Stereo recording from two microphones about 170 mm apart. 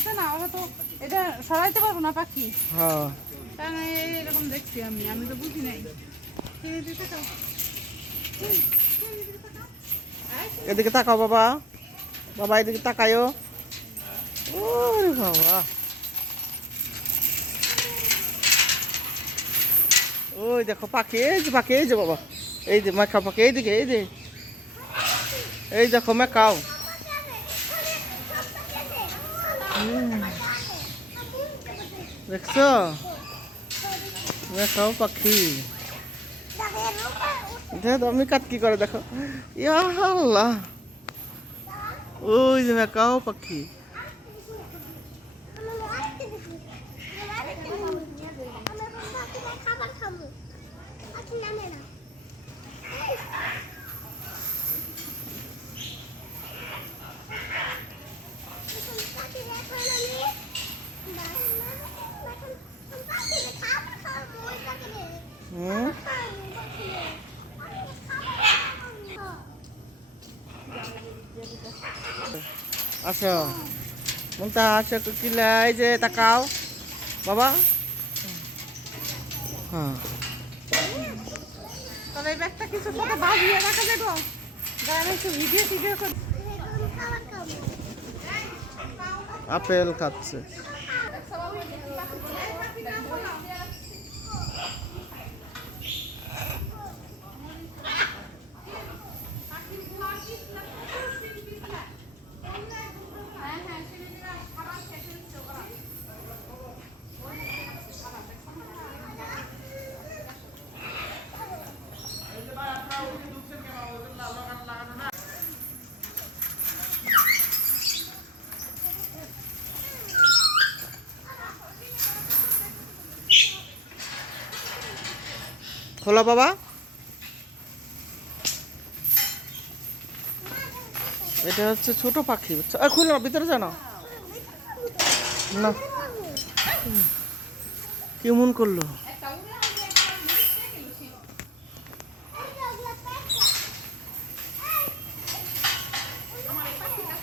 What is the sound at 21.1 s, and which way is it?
Speech, 10° right (ahead or behind).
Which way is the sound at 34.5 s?
5° left (ahead or behind).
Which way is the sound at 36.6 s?
10° left (ahead or behind).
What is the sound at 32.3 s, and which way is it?
Speech, centre (ahead or behind).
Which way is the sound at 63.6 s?
20° left (ahead or behind).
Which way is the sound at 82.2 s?
5° right (ahead or behind).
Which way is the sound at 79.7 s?
20° right (ahead or behind).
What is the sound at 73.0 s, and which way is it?
Speech, 10° right (ahead or behind).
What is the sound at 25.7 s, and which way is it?
Speech, 5° right (ahead or behind).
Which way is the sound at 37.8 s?
15° right (ahead or behind).